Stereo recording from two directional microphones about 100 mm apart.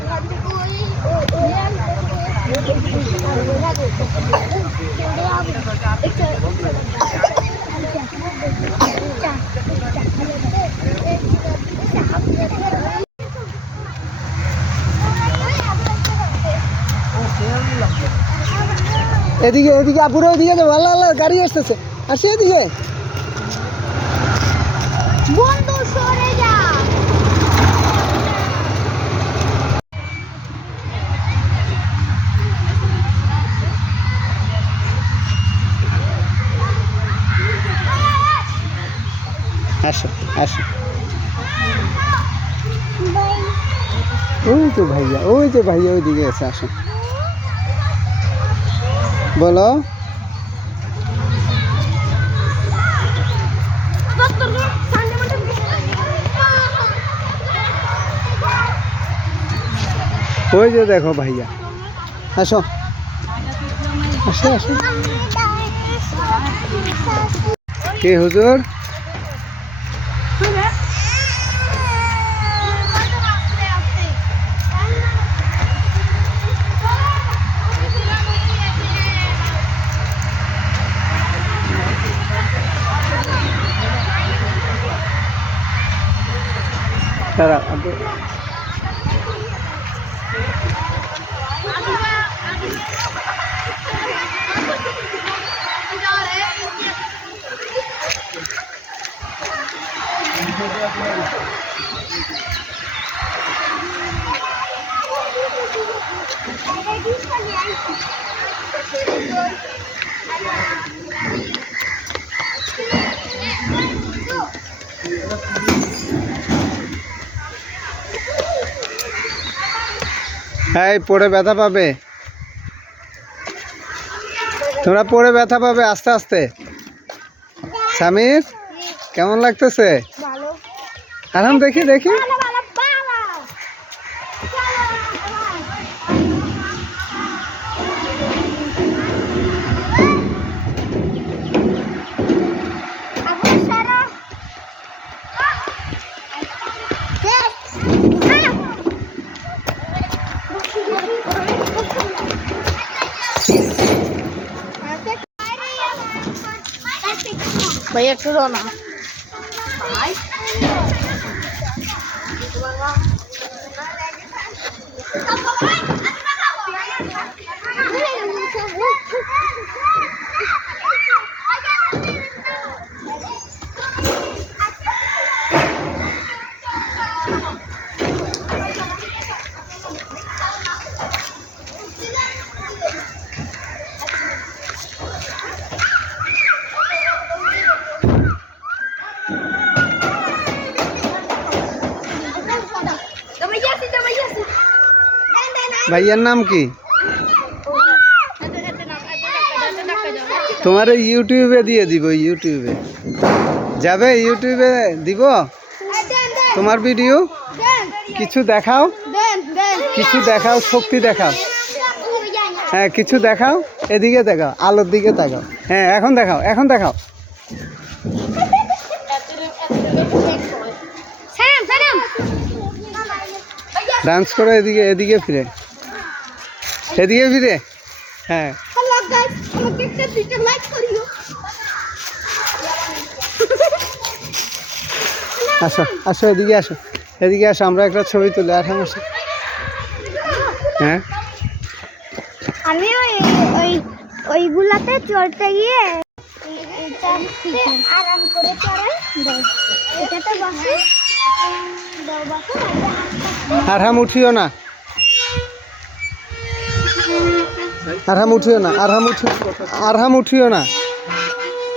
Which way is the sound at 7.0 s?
45° right (ahead or behind).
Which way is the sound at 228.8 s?
25° left (ahead or behind).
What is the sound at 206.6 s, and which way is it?
Speech, centre (ahead or behind).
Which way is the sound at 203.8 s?
Centre (ahead or behind).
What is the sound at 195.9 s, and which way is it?
Speech, 5° left (ahead or behind).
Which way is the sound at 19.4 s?
40° left (ahead or behind).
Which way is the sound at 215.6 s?
25° left (ahead or behind).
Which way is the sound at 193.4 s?
15° left (ahead or behind).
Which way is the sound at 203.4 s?
15° right (ahead or behind).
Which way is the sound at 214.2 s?
35° left (ahead or behind).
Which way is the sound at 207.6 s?
20° left (ahead or behind).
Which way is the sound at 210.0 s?
15° left (ahead or behind).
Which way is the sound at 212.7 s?
20° left (ahead or behind).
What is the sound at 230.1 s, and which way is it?
Speech, 15° left (ahead or behind).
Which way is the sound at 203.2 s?
30° right (ahead or behind).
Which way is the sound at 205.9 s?
25° left (ahead or behind).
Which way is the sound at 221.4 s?
Centre (ahead or behind).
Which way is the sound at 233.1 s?
20° right (ahead or behind).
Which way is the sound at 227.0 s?
10° left (ahead or behind).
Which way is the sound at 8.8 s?
40° right (ahead or behind).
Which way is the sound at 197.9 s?
25° left (ahead or behind).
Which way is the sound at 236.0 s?
40° left (ahead or behind).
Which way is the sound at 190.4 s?
20° left (ahead or behind).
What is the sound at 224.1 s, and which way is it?
Speech, 10° left (ahead or behind).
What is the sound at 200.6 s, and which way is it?
Speech, 15° left (ahead or behind).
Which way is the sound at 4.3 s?
35° right (ahead or behind).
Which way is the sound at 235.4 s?
25° left (ahead or behind).